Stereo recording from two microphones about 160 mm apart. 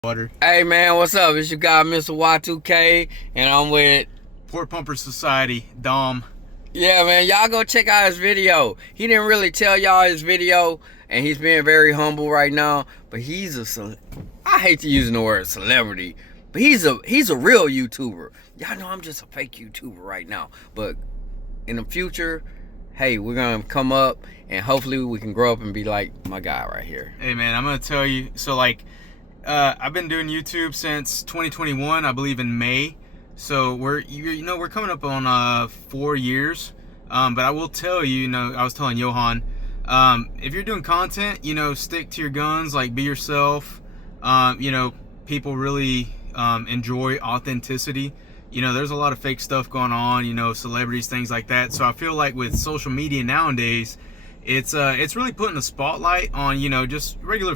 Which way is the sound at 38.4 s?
10° left (ahead or behind).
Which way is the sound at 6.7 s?
50° right (ahead or behind).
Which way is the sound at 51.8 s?
10° left (ahead or behind).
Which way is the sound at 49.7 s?
10° left (ahead or behind).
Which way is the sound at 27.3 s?
10° left (ahead or behind).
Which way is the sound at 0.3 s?
30° right (ahead or behind).